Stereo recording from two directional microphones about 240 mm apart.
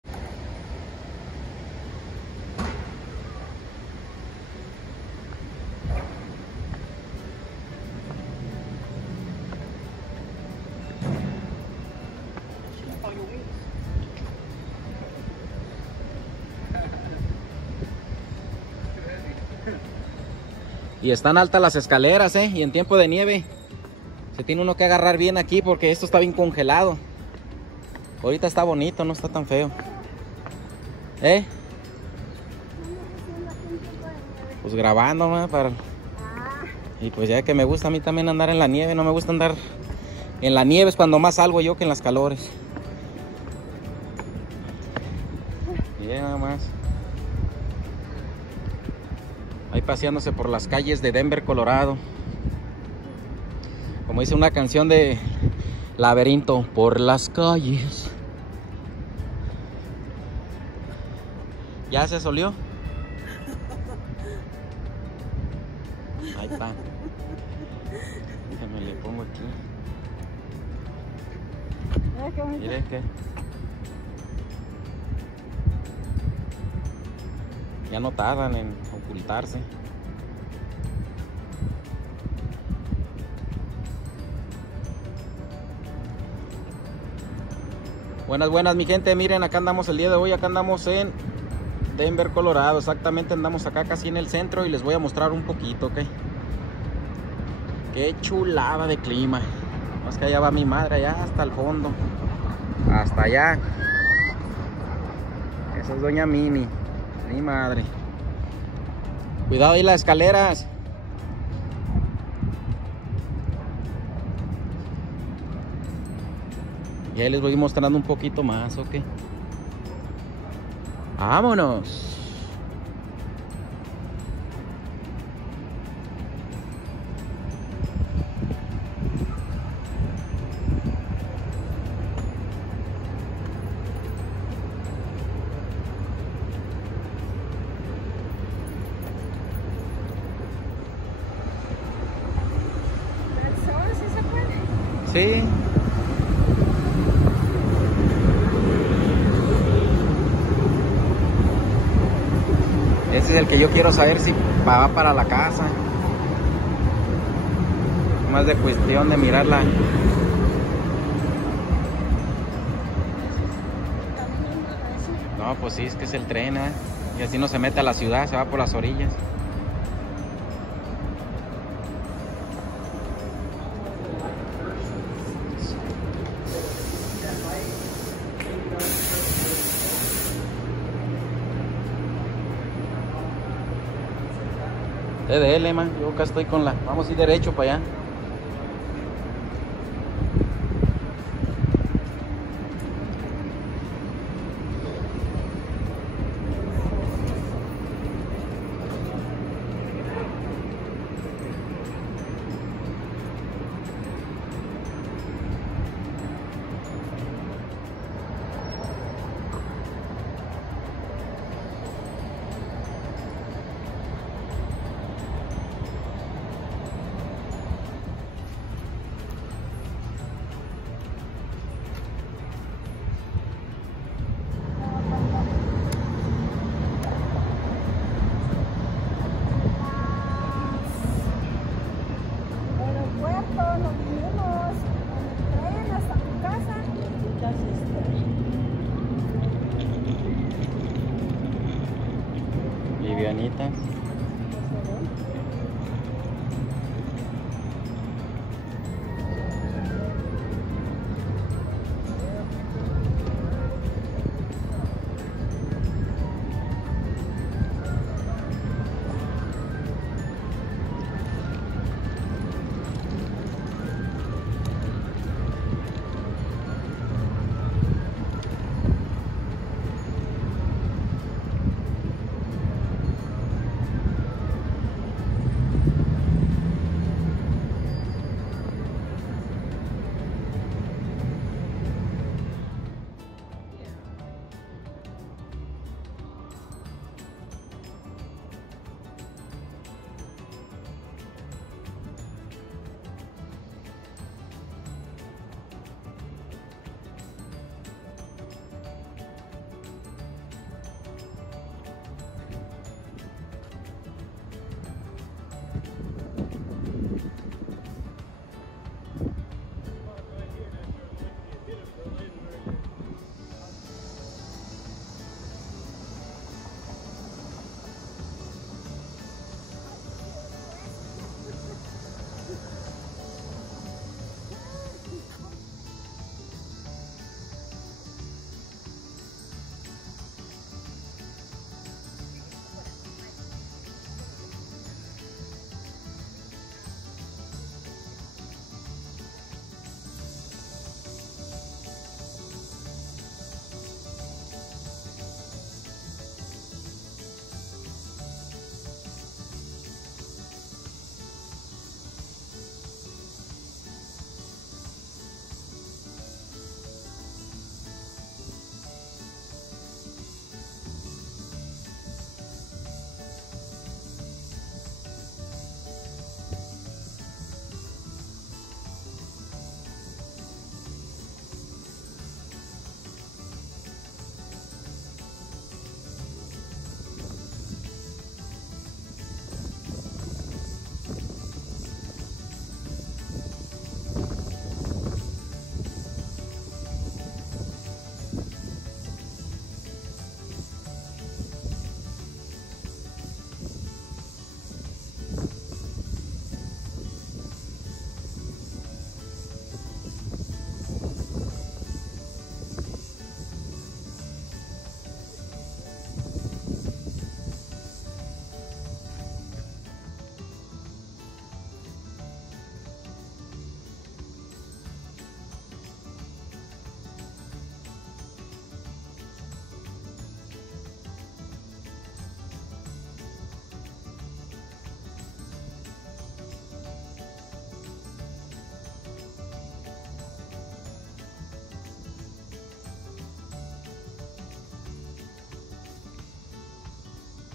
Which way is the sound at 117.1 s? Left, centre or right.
Centre.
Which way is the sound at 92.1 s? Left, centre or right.
Centre.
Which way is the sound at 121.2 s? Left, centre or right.
Centre.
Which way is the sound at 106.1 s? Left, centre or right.
Centre.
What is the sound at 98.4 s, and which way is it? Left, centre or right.
Speech, centre.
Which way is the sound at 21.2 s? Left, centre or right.
Centre.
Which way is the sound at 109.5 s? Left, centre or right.
Centre.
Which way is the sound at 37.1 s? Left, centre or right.
Centre.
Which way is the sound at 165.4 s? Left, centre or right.
Centre.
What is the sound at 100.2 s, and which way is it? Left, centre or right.
Speech, centre.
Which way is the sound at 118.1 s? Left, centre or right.
Right.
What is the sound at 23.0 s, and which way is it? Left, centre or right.
Speech, right.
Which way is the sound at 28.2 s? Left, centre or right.
Centre.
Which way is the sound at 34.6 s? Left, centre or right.
Centre.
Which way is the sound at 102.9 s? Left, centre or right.
Centre.